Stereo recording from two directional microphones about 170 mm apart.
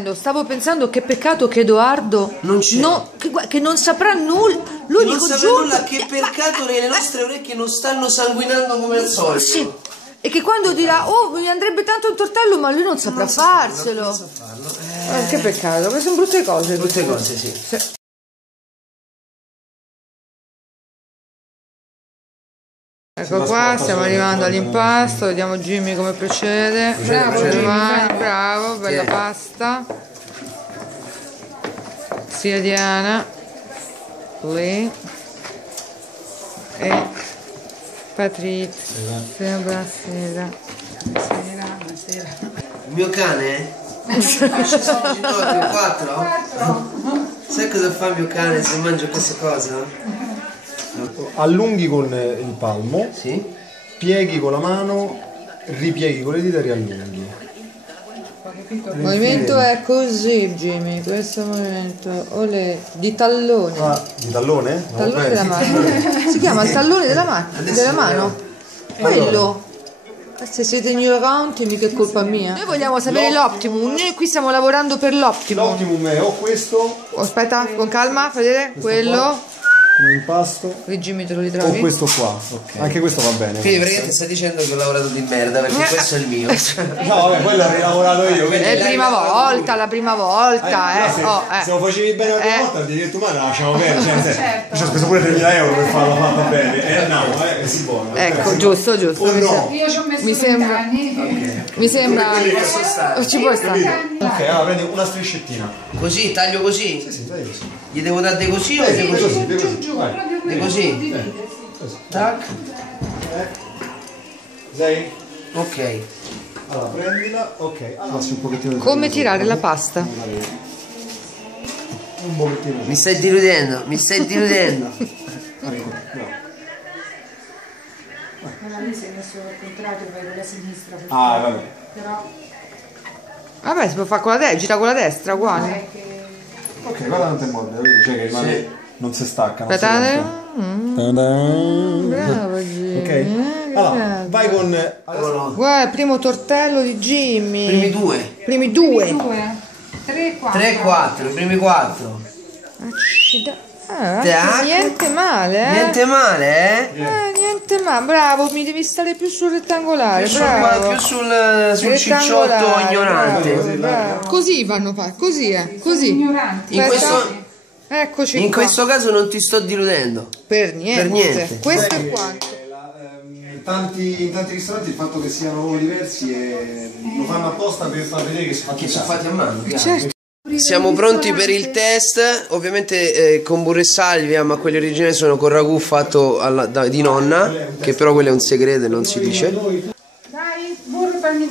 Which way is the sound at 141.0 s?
35° left (ahead or behind).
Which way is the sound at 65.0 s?
20° right (ahead or behind).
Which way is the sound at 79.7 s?
5° right (ahead or behind).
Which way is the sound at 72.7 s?
Centre (ahead or behind).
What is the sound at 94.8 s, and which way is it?
A man's voice, centre (ahead or behind).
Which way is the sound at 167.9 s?
5° right (ahead or behind).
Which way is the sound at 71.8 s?
20° right (ahead or behind).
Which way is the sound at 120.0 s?
Centre (ahead or behind).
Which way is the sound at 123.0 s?
10° right (ahead or behind).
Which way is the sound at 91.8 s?
40° right (ahead or behind).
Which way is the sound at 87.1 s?
25° right (ahead or behind).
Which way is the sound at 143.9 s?
15° right (ahead or behind).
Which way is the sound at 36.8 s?
5° right (ahead or behind).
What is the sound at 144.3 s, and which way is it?
Speech, 45° left (ahead or behind).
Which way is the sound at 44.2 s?
15° left (ahead or behind).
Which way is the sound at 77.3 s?
15° right (ahead or behind).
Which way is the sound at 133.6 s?
Centre (ahead or behind).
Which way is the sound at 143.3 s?
10° right (ahead or behind).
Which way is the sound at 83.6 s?
45° left (ahead or behind).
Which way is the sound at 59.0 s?
20° right (ahead or behind).